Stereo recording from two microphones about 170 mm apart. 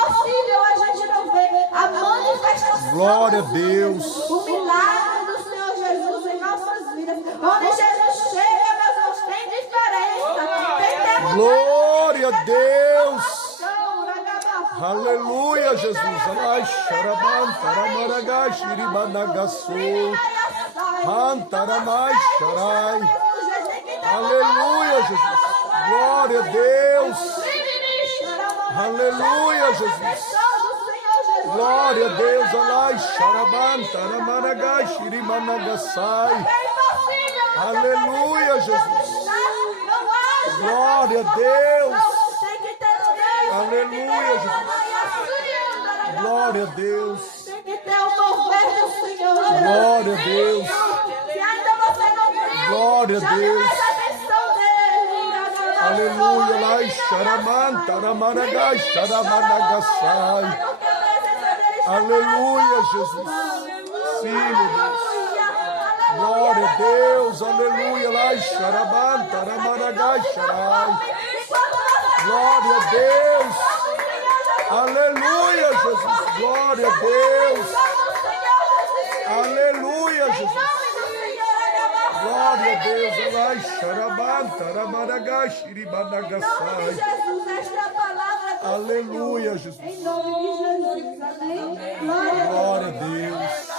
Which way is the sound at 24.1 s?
25° right (ahead or behind).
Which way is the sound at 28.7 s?
30° right (ahead or behind).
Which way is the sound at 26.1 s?
30° right (ahead or behind).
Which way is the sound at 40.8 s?
35° right (ahead or behind).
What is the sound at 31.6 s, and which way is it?
Speech, 30° right (ahead or behind).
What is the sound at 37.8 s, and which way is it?
Speech, 25° right (ahead or behind).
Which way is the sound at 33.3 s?
45° right (ahead or behind).